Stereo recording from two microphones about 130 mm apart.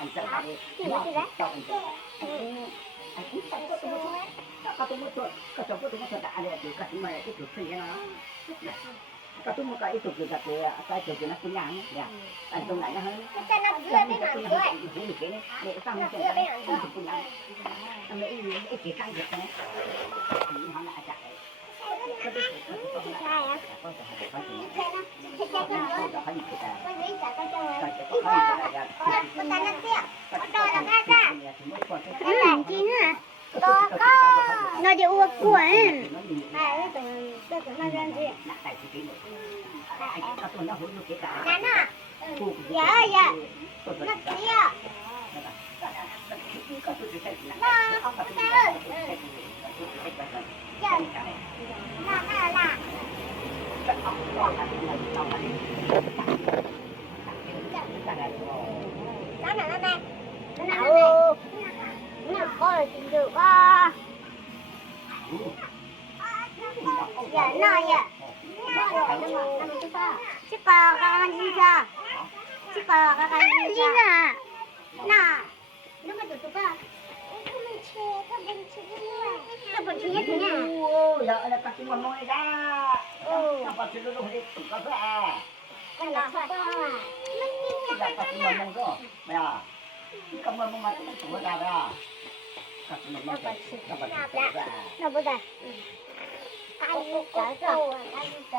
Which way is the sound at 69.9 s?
30° left (ahead or behind).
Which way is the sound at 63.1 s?
15° left (ahead or behind).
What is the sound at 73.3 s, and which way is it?
A child's voice, 10° right (ahead or behind).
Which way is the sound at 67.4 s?
Centre (ahead or behind).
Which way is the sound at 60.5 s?
Centre (ahead or behind).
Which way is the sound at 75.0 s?
60° right (ahead or behind).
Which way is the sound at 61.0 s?
15° left (ahead or behind).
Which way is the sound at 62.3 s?
5° left (ahead or behind).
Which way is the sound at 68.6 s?
15° left (ahead or behind).